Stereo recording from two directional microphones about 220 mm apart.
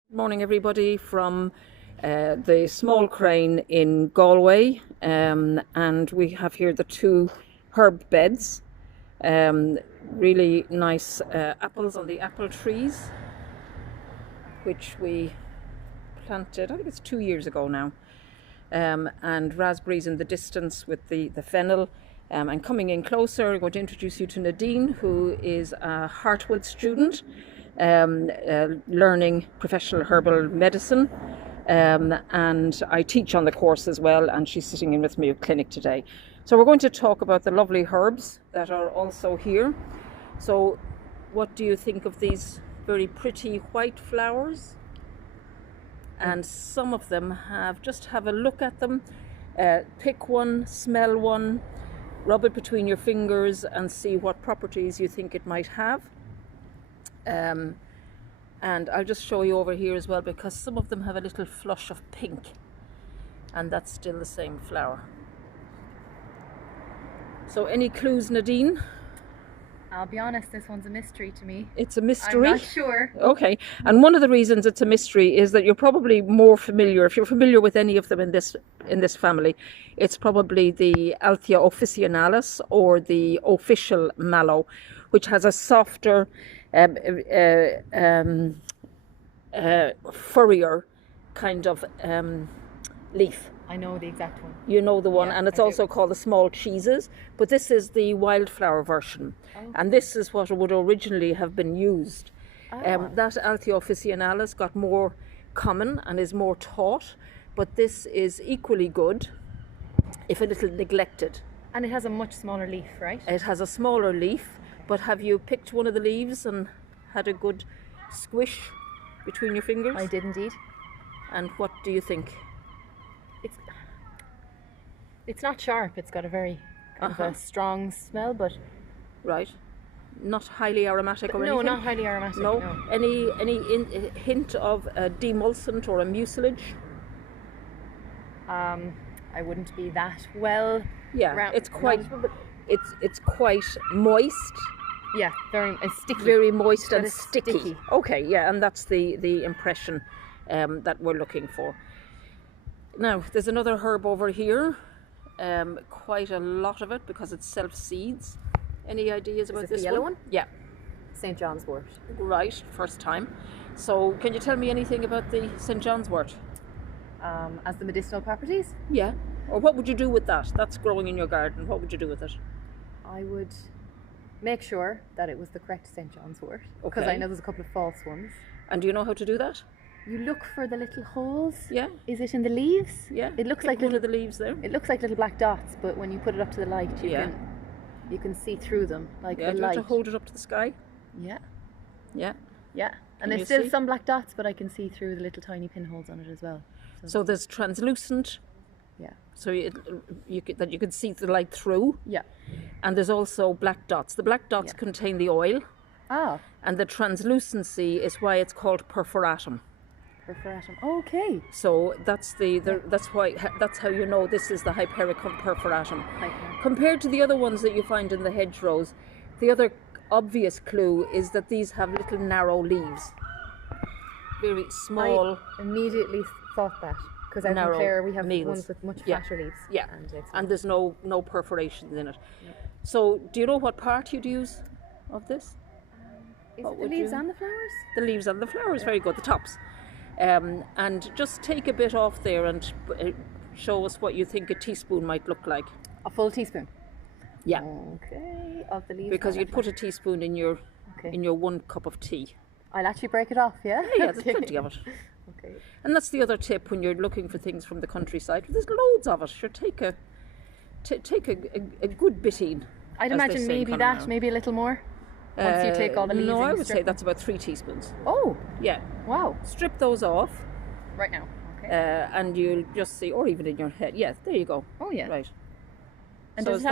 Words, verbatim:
Good morning everybody from uh, the small crane in Galway, um, and we have here the two herb beds, um, really nice uh, apples on the apple trees which we planted, I think it's two years ago now, um, and raspberries in the distance with the, the fennel. Um, and coming in closer, I'm going to introduce you to Nadine, who is a Hartwood student, um, uh, learning professional herbal medicine, um, and I teach on the course as well, and she's sitting in with me at clinic today. So we're going to talk about the lovely herbs that are also here. So what do you think of these very pretty white flowers? And some of them have, just have a look at them, uh, pick one, smell one, rub it between your fingers and see what properties you think it might have. Um, and I'll just show you over here as well, because some of them have a little flush of pink, and that's still the same flower. So any clues, Nadine? I'll be honest, this one's a mystery to me. It's a mystery? I'm not sure. Okay, and one of the reasons it's a mystery is that you're probably more familiar, if you're familiar with any of them in this in this family, it's probably the Althea officinalis or the official mallow, which has a softer, um, uh, um, uh, furrier kind of um, leaf. I know the exact one. You know the one, yeah, and it's I also do. called the small cheeses, but this is the wildflower version, oh. and this is what would originally have been used. Oh. Um, that Althea officinalis got more common and is more taught, but this is equally good, if a little neglected. And it has a much smaller leaf, right? It has a smaller leaf, but have you picked one of the leaves and had a good squish between your fingers? I did indeed. And what do you think? It's it's not sharp. It's got a very kind uh-huh. of a strong smell, but right, not highly aromatic or no, anything. No, not highly aromatic. No, no. any any in, hint of a demulcent or a mucilage? Um, I wouldn't be that well. Yeah, around, it's quite. It's it's quite moist. Yeah, very and sticky. Very moist and sticky. sticky. Okay, yeah, and that's the the impression um, that we're looking for. Now, there's another herb over here, um, quite a lot of it because it self-seeds. Any ideas about this one? Is it the yellow one? Yeah. Saint John's wort. Right, first time. So, can you tell me anything about the Saint John's wort? Um, as the medicinal properties? Yeah. Or what would you do with that? That's growing in your garden. What would you do with it? I would make sure that it was the correct Saint John's wort. Because okay. I know there's a couple of false ones. And do you know how to do that? You look for the little holes. Yeah. Is it in the leaves? Yeah. It looks Pick like one little, of the leaves there. It looks like little black dots, but when you put it up to the light, you yeah. can you can see through them like yeah, the do light. You have to hold it up to the sky. Yeah. Yeah. Yeah. And can there's still see? some black dots, but I can see through the little tiny pinholes on it as well. So, so there's translucent. Yeah. So it, you could, that you can see the light through. Yeah. And there's also black dots. The black dots yeah. contain the oil. Ah. And the translucency is why it's called perforatum. Perforatum. Okay. So that's the, the that's why that's how you know this is the Hypericum perforatum. Hypericum. Compared to the other ones that you find in the hedgerows, the other obvious clue is that these have little narrow leaves. Very small. I immediately thought that because out in Clare we have meals. ones with much yeah. fatter leaves. Yeah. And, it's and there's no no perforations in it. Yeah. So do you know what part you'd use of this? Um, is what it the leaves you? and the flowers? The leaves and the flowers. Yeah. Very good. The tops. Um, and just take a bit off there and show us what you think a teaspoon might look like. A full teaspoon? Yeah. Okay. Of the leaves. Because you'd put a teaspoon in your okay. in your one cup of tea. I'll actually break it off, yeah? Yeah, yeah, there's plenty of it. Okay. And that's the other tip when you're looking for things from the countryside. There's loads of it. Sure, take a t take a, a, a good bitting. I'd imagine maybe that, maybe a little more. Once uh, you take all the leaves. No, I would say that's about three teaspoons. Oh, yeah. Wow. Strip those off. Right now. Okay. Uh, and you'll just see, or even in your head. Yeah, there you go. Oh, yeah. Right. And so does it have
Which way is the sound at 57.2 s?
10° left (ahead or behind).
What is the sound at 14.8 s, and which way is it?
Speech, 5° right (ahead or behind).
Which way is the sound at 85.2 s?
10° left (ahead or behind).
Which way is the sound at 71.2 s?
Centre (ahead or behind).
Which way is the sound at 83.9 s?
55° right (ahead or behind).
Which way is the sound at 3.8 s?
45° right (ahead or behind).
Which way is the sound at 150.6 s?
45° right (ahead or behind).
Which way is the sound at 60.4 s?
50° right (ahead or behind).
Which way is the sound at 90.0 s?
50° right (ahead or behind).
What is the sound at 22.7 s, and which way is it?
Speech, 40° right (ahead or behind).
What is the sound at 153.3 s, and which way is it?
Speech, 50° right (ahead or behind).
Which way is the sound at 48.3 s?
10° left (ahead or behind).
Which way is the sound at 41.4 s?
10° left (ahead or behind).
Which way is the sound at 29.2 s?
5° right (ahead or behind).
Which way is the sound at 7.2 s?
60° right (ahead or behind).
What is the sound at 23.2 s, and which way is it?
Speech, 30° right (ahead or behind).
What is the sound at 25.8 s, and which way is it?
A woman's voice, 60° right (ahead or behind).